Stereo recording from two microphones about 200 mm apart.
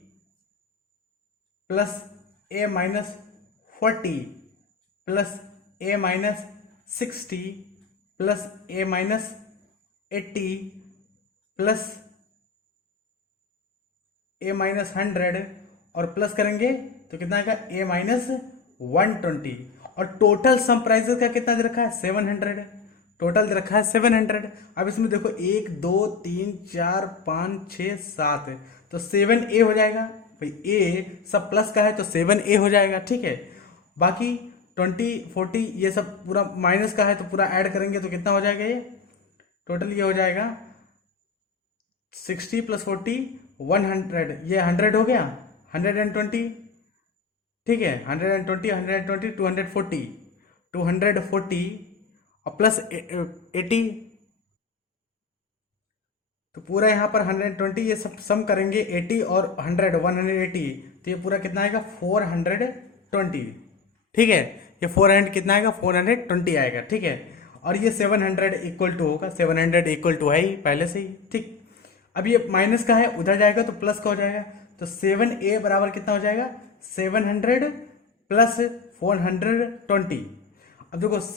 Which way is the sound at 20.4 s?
50° left (ahead or behind).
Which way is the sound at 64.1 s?
45° left (ahead or behind).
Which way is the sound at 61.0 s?
50° left (ahead or behind).